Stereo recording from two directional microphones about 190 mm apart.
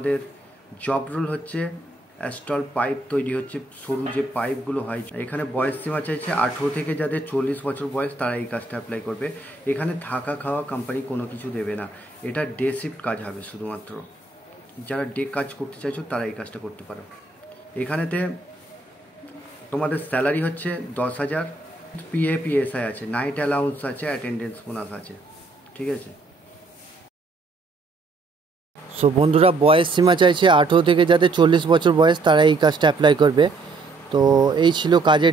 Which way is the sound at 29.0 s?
30° right (ahead or behind).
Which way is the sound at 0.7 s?
5° left (ahead or behind).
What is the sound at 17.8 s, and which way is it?
Speech, 5° left (ahead or behind).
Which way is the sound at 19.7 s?
10° left (ahead or behind).